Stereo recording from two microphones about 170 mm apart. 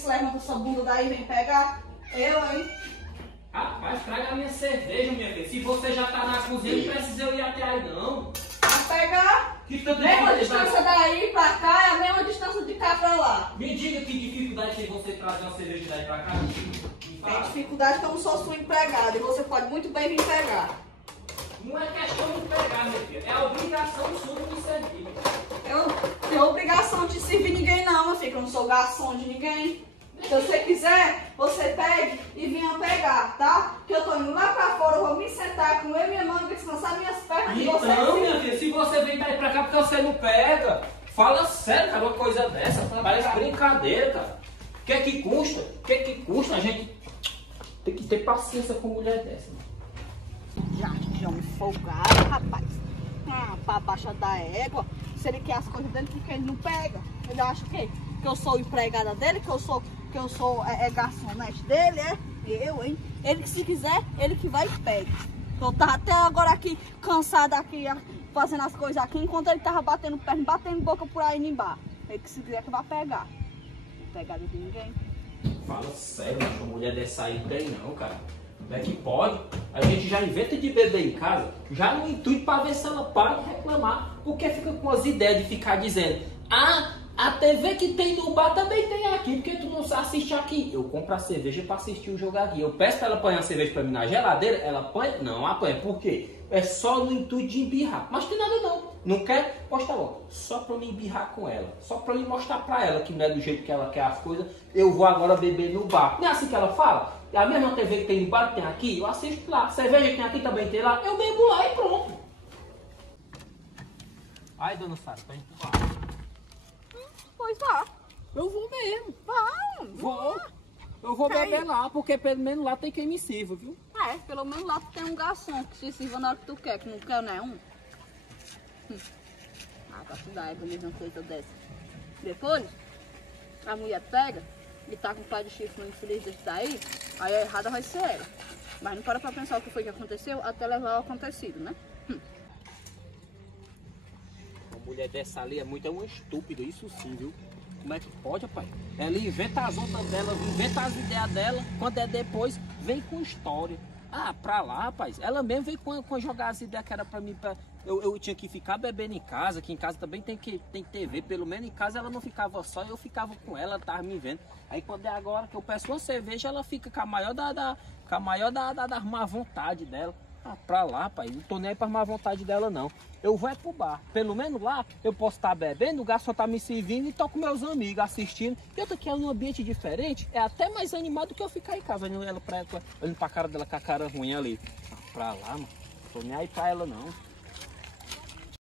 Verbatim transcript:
Levanta sua bunda daí e vem pegar. Eu, hein? Rapaz, traga a minha cerveja, minha filha. Se você já tá na cozinha, não precisa eu ir até aí, não. Vai pegar? Que tanto mesma distância daí pra cá é a mesma distância de cá pra lá. Me diga que dificuldade tem você trazer uma cerveja daí pra cá. Tem dificuldade que eu não sou sua empregada e você pode muito bem vir pegar. Não é questão de pegar, minha filha. É a obrigação sua de me servir. Eu não tenho obrigação de servir ninguém não, minha filha, que eu não sou garçom de ninguém. Se você quiser, você pegue e venha pegar, tá? Que eu tô indo lá pra fora, eu vou me sentar com eu e minha mãe, descansar minhas pernas e você... Então, minha filha, se você vem pra cá porque você não pega, fala sério, cara, uma coisa dessa, parece brincadeira, cara. O que é que custa? O que é que custa? A gente tem que ter paciência com mulher dessa, mano. Já, já me folgado, rapaz. Ah, pra baixa da égua. Se ele quer as coisas dele, porque ele não pega. Ele acha que, que eu sou empregada dele, que eu sou... que eu sou é, é garçonete dele, é? Eu, hein? Ele que se quiser, ele que vai e pega. Eu tava até agora aqui, cansada aqui, fazendo as coisas aqui, enquanto ele tava batendo perna, batendo boca por aí embaixo. Ele que se quiser que vai pegar. Não pegada de ninguém. Fala sério, uma mulher dessa aí tem não, cara. Como é que pode? A gente já inventa de beber em casa, já no intuito pra ver se ela para de reclamar. Porque fica com as ideias de ficar dizendo, ah, a T V que tem no bar também tem aqui, porque tu não sabe assistir aqui. Eu compro a cerveja pra assistir o jogo aqui. Eu peço pra ela apanhar a cerveja pra mim na geladeira, ela apanha? Não, apanha. Por quê? É só no intuito de embirrar. Mas tem nada não. Não quer? Posta logo. Só pra me embirrar com ela. Só pra me mostrar pra ela que não é do jeito que ela quer as coisas. Eu vou agora beber no bar. Não é assim que ela fala? É a mesma T V que tem no bar, que tem aqui, eu assisto lá. Cerveja que tem aqui também tem lá, eu bebo lá e pronto. Ai, dona Sara, pra gente ir lá. Pois vá. Eu vou mesmo. Vá. Vou. Eu vou beber aí lá, porque pelo menos lá tem quem me sirva, viu? É, pelo menos lá tu tem um garçom que se sirva na hora que tu quer, que não quer nenhum. Hum. Ah, pra estudar é a mesma coisa dessa. Depois, a mulher pega e tá com o pai de chifre infeliz desse daí, aí a errada vai ser ela. Mas não para pra pensar o que foi que aconteceu até levar ao acontecido, né? Hum. Mulher dessa ali é muito é um estúpido, isso sim, viu? Como é que pode, pai? Ela inventa as outras dela, inventa as ideias dela, quando é depois, vem com história. Ah, pra lá, rapaz. Ela mesmo veio com, com jogar as ideias que era pra mim, pra, eu, eu tinha que ficar bebendo em casa, que em casa também tem que tem T V, pelo menos em casa ela não ficava só, eu ficava com ela, ela tava me vendo. Aí quando é agora que eu peço uma cerveja, ela fica com a maior da, da, com a maior da, da, da má vontade dela. Ah, pra lá, pai, não tô nem aí pra má vontade dela, não. Eu vou é pro bar. Pelo menos lá, eu posso estar bebendo, o garçom tá me servindo e tô com meus amigos assistindo. Eu tô aqui num ambiente diferente, é até mais animado do que eu ficar em casa, olhando ela pra ela, olhando pra cara dela com a cara ruim ali. Ah, pra lá, mano, tô nem aí pra ela, não.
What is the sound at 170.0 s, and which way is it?
A man's voice, 15° left (ahead or behind).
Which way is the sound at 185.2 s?
15° left (ahead or behind).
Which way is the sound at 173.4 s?
Centre (ahead or behind).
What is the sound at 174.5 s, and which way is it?
Speech, 15° left (ahead or behind).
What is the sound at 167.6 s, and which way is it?
A man's voice, 30° left (ahead or behind).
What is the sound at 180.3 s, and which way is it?
Speech, 25° left (ahead or behind).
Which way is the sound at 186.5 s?
20° left (ahead or behind).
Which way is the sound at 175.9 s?
Centre (ahead or behind).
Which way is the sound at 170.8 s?
25° left (ahead or behind).